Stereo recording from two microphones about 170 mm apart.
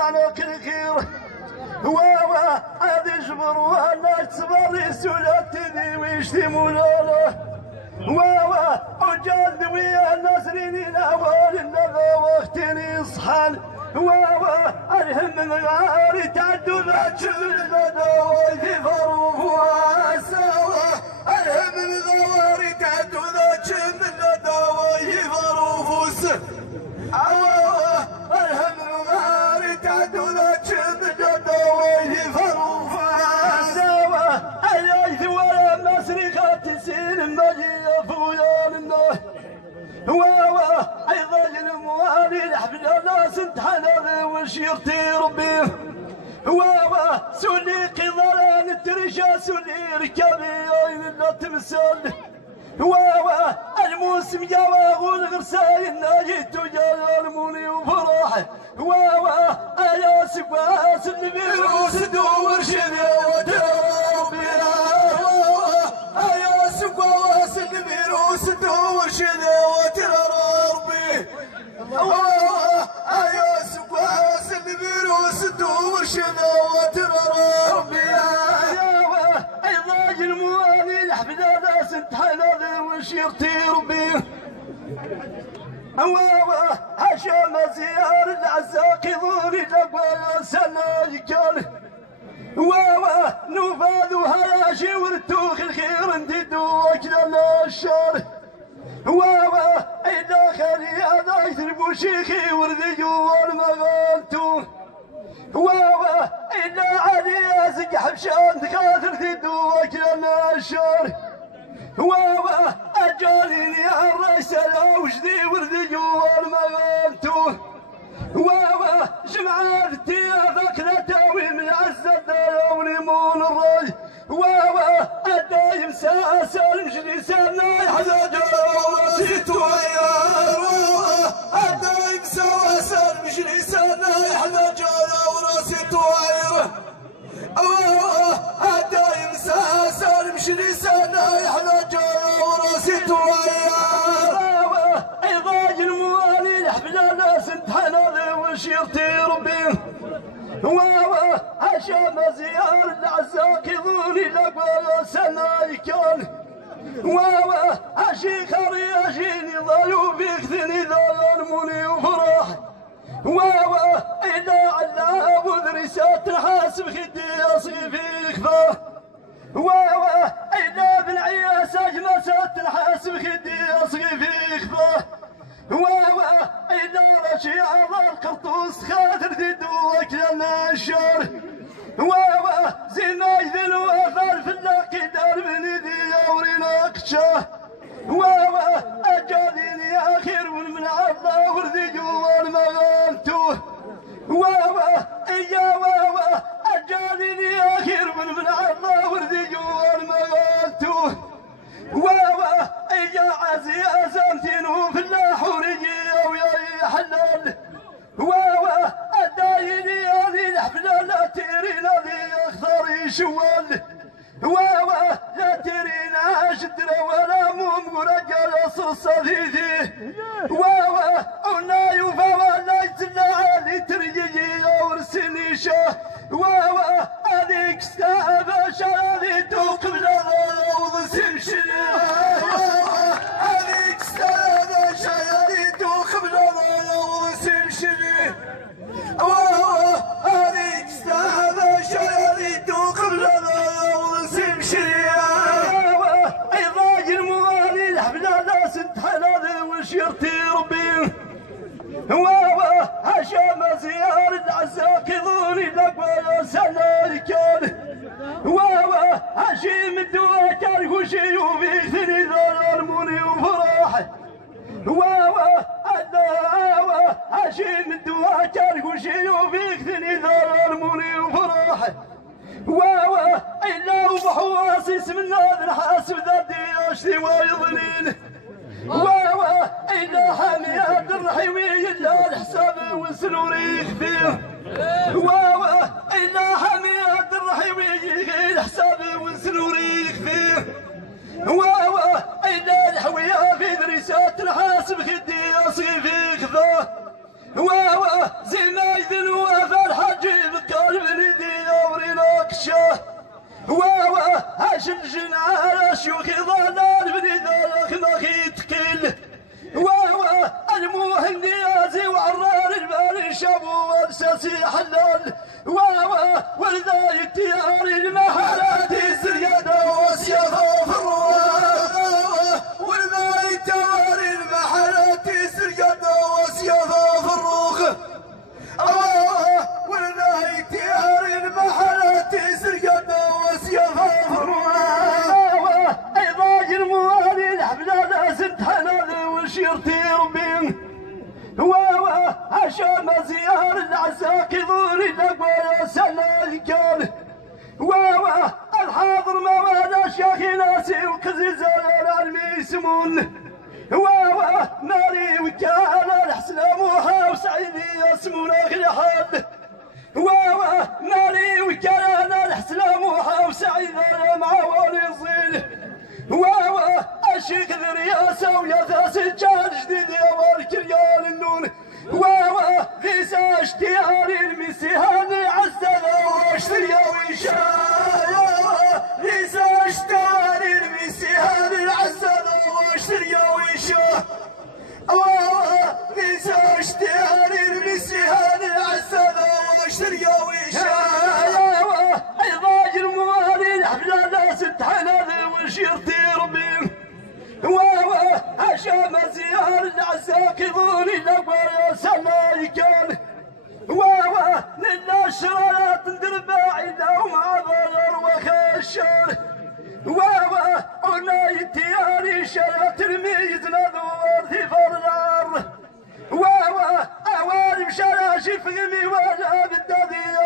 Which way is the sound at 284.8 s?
35° left (ahead or behind).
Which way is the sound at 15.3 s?
40° left (ahead or behind).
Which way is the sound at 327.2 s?
30° left (ahead or behind).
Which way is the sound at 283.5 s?
30° left (ahead or behind).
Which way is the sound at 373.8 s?
30° left (ahead or behind).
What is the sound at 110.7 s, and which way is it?
A man's voice, 25° left (ahead or behind).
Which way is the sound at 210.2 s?
35° left (ahead or behind).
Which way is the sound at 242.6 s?
45° left (ahead or behind).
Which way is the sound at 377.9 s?
45° left (ahead or behind).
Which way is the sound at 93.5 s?
35° left (ahead or behind).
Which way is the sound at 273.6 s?
35° left (ahead or behind).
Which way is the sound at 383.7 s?
30° left (ahead or behind).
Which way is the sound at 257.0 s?
35° left (ahead or behind).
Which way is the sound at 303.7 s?
35° left (ahead or behind).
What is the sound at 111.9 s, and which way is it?
A man's voice, 35° left (ahead or behind).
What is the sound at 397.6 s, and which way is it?
A man's voice, 35° left (ahead or behind).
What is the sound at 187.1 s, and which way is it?
A man's voice, 35° left (ahead or behind).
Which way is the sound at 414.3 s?
30° left (ahead or behind).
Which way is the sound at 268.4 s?
55° left (ahead or behind).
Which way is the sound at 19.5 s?
25° left (ahead or behind).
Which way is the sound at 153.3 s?
30° left (ahead or behind).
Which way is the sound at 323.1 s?
30° left (ahead or behind).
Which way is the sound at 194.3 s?
35° left (ahead or behind).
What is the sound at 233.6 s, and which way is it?
Music, 30° left (ahead or behind).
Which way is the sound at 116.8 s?
35° left (ahead or behind).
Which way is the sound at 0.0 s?
55° left (ahead or behind).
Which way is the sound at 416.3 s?
25° left (ahead or behind).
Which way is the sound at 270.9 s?
65° left (ahead or behind).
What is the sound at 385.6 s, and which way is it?
Music, 55° left (ahead or behind).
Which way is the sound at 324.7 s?
30° left (ahead or behind).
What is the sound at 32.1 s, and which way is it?
Music, 45° left (ahead or behind).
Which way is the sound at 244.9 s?
45° left (ahead or behind).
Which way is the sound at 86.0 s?
40° left (ahead or behind).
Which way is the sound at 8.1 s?
50° left (ahead or behind).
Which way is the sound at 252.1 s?
40° left (ahead or behind).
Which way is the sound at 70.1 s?
35° left (ahead or behind).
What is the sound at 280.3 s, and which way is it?
Chatter, 30° left (ahead or behind).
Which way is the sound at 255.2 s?
35° left (ahead or behind).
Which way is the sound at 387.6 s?
30° left (ahead or behind).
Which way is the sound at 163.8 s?
35° left (ahead or behind).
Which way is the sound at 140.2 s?
35° left (ahead or behind).